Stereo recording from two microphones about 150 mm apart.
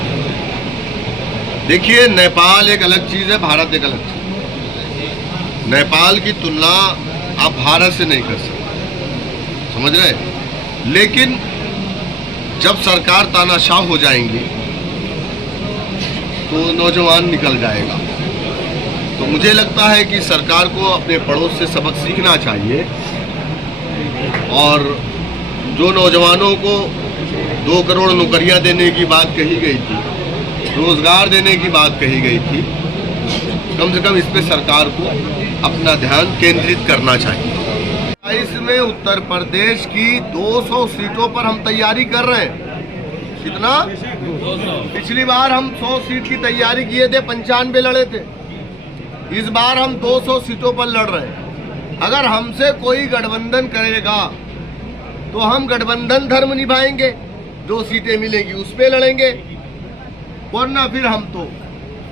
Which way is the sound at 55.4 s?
20° left (ahead or behind).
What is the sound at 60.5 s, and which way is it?
Speech, 20° left (ahead or behind).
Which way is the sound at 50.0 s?
30° left (ahead or behind).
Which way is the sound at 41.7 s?
20° left (ahead or behind).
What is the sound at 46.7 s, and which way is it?
Speech, 30° left (ahead or behind).